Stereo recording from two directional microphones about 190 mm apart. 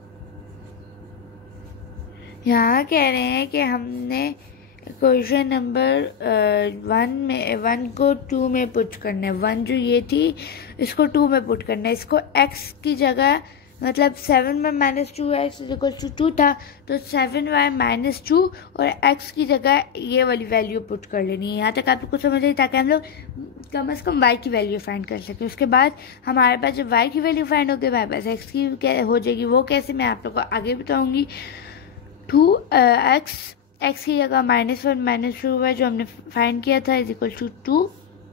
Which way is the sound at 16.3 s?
50° left (ahead or behind).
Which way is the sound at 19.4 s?
60° left (ahead or behind).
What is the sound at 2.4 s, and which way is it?
Speech, 50° left (ahead or behind).